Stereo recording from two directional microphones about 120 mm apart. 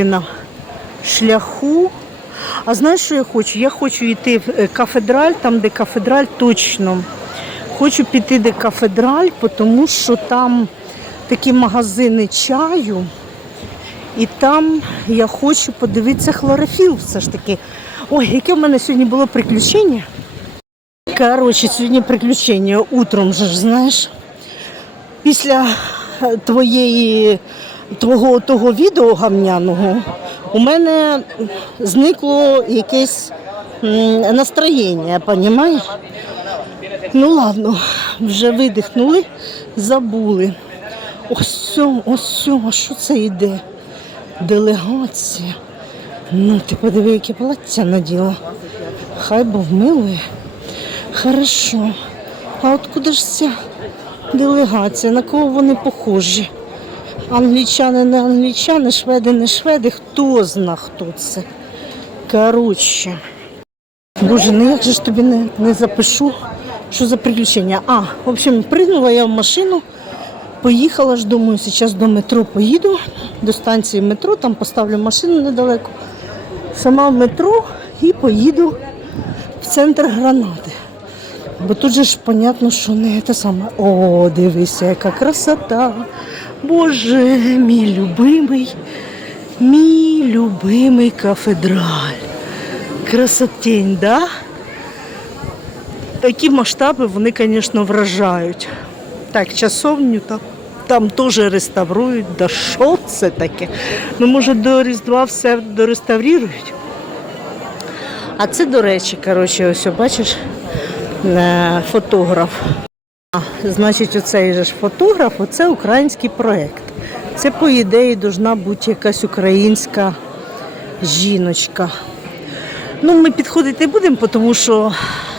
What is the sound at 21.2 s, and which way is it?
Speech, 15° right (ahead or behind).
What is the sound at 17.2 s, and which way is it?
Speech, 10° right (ahead or behind).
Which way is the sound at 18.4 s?
25° right (ahead or behind).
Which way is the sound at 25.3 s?
30° right (ahead or behind).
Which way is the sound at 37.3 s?
30° right (ahead or behind).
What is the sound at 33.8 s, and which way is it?
Speech, 55° right (ahead or behind).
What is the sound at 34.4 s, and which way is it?
Speech, 40° right (ahead or behind).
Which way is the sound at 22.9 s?
30° right (ahead or behind).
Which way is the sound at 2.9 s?
25° right (ahead or behind).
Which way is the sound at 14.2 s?
15° right (ahead or behind).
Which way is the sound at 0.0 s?
15° right (ahead or behind).